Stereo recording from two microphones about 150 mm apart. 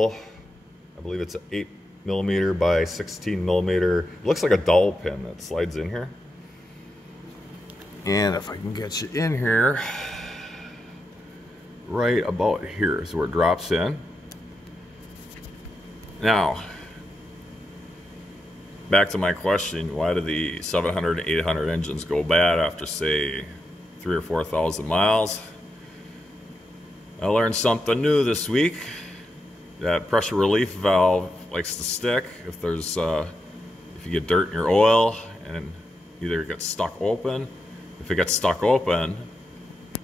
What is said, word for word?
I believe it's an eight millimeter by sixteen millimeter. It looks like a dowel pin that slides in here. And if I can get you in here, right about here is where it drops in. Now, back to my question, why do the seven hundred and eight hundred engines go bad after, say, three or four thousand miles? I learned something new this week. That pressure relief valve likes to stick if there's uh, if you get dirt in your oil and either it gets stuck open. If it gets stuck open,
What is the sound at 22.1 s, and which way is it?
Speech, 5° left (ahead or behind).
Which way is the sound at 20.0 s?
5° left (ahead or behind).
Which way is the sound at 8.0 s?
25° left (ahead or behind).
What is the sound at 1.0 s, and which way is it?
Speech, centre (ahead or behind).